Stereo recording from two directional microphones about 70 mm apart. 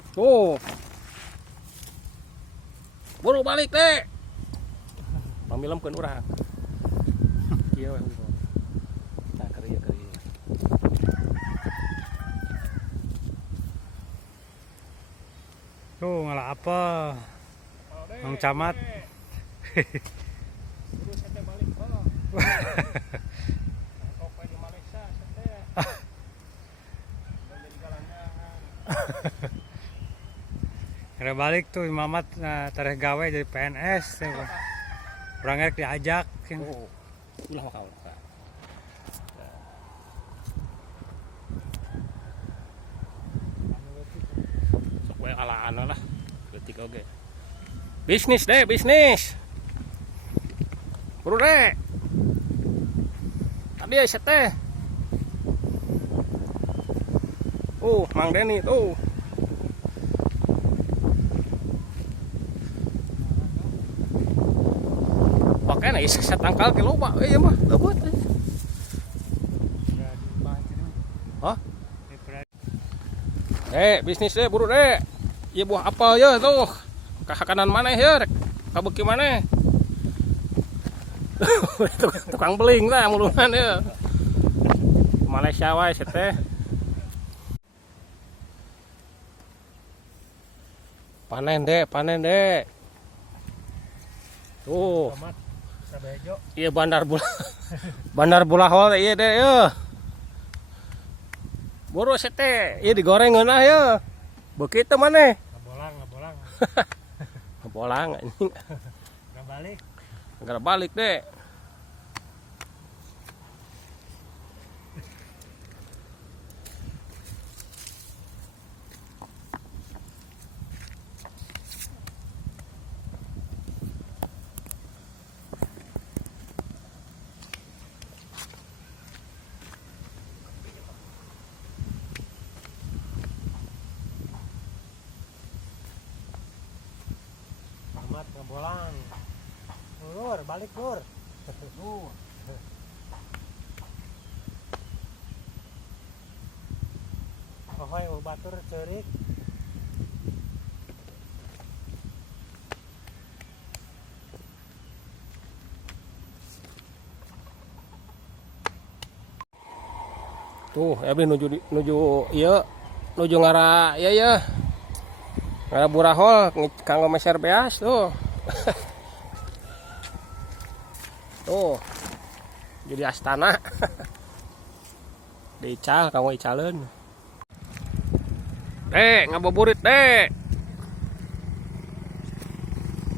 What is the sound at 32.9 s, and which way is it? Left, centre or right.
Speech, centre.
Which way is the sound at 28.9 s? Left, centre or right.
Left.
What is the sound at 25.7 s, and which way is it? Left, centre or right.
Throat clearing, left.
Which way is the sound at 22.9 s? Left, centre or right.
Centre.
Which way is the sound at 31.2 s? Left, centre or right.
Centre.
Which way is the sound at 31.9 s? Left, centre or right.
Left.